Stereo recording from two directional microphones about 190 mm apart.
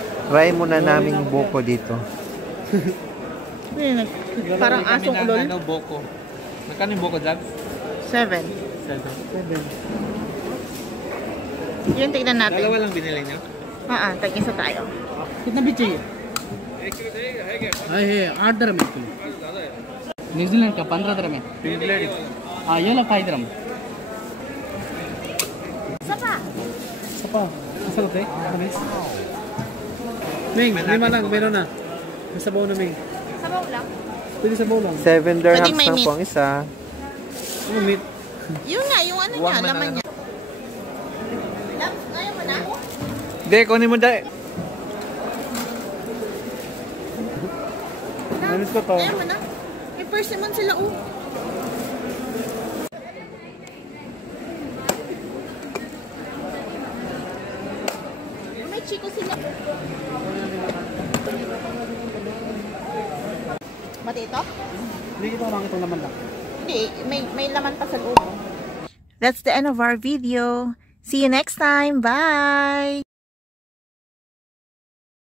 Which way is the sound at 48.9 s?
65° right (ahead or behind).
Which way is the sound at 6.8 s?
30° left (ahead or behind).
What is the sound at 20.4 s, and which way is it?
Speech, 30° right (ahead or behind).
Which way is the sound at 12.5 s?
60° left (ahead or behind).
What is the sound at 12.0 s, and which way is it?
Speech, 5° right (ahead or behind).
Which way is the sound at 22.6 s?
35° right (ahead or behind).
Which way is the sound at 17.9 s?
60° right (ahead or behind).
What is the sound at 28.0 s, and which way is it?
Speech, 55° left (ahead or behind).